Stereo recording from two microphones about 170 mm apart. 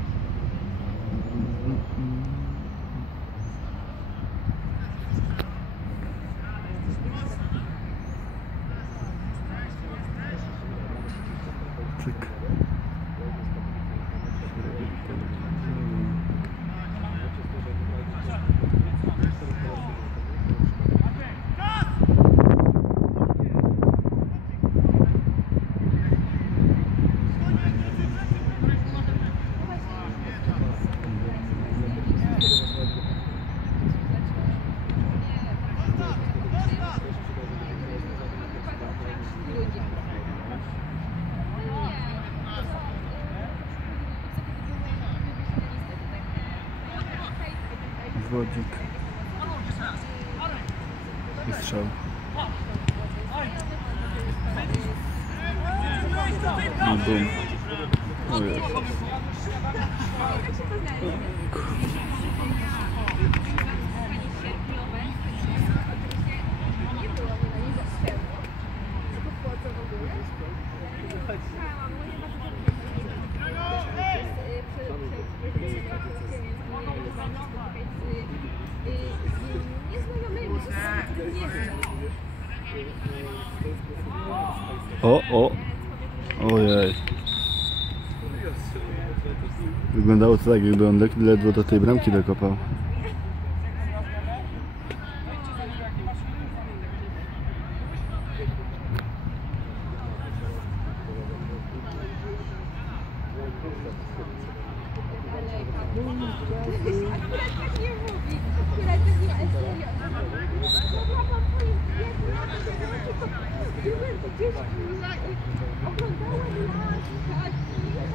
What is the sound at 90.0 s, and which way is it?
Speech, 20° right (ahead or behind).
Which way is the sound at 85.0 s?
20° right (ahead or behind).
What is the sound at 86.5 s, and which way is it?
Speech, 20° right (ahead or behind).